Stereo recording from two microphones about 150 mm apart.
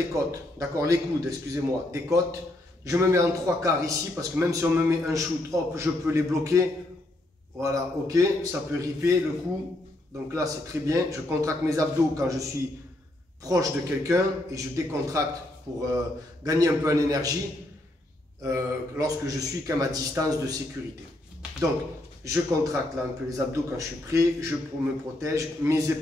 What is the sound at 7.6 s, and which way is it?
A man's voice, 20° right (ahead or behind).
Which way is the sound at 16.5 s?
25° right (ahead or behind).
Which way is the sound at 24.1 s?
20° right (ahead or behind).